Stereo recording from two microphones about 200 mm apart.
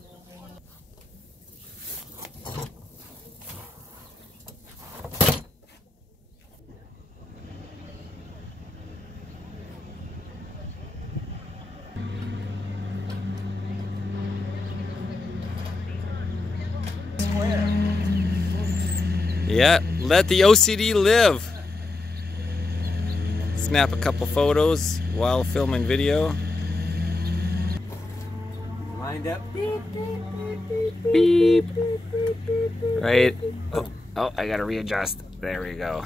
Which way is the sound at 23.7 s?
5° left (ahead or behind).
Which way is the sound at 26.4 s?
50° right (ahead or behind).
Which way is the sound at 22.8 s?
50° right (ahead or behind).